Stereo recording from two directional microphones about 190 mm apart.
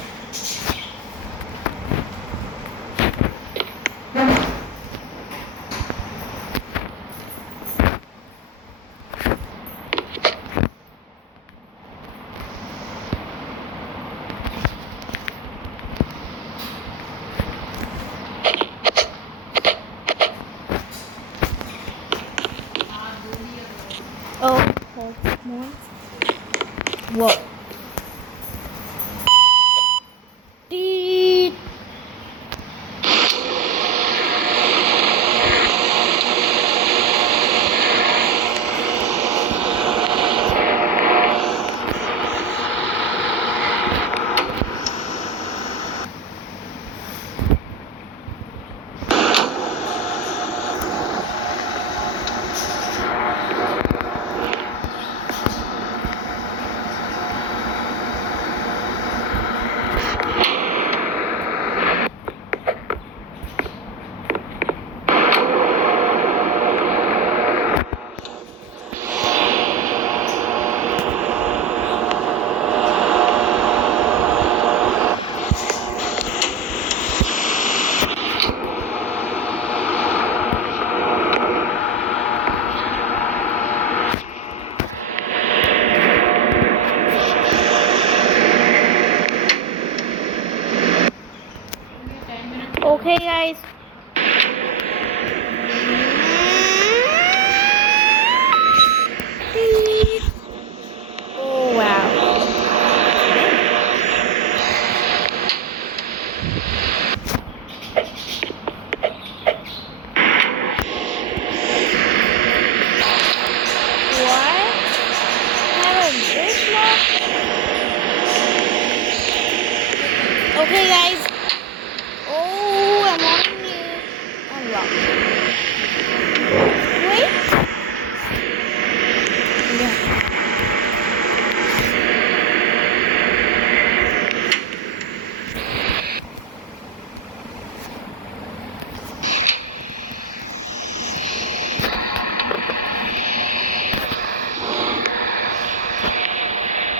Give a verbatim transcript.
Oh, hold on. Whoa. Deet. Okay guys, oh wow, what happened this long? Okay guys, oh, I'm on you. Unlock. Wait. Yeah.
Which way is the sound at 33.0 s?
40° right (ahead or behind).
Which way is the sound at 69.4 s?
45° right (ahead or behind).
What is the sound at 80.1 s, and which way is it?
Vehicle, 10° left (ahead or behind).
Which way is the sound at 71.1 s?
10° right (ahead or behind).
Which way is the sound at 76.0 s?
40° left (ahead or behind).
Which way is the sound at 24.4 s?
10° right (ahead or behind).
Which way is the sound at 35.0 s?
55° right (ahead or behind).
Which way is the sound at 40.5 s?
45° right (ahead or behind).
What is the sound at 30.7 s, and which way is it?
Child singing, 10° right (ahead or behind).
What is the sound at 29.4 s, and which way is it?
Alarm clock, 55° right (ahead or behind).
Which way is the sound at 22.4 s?
35° right (ahead or behind).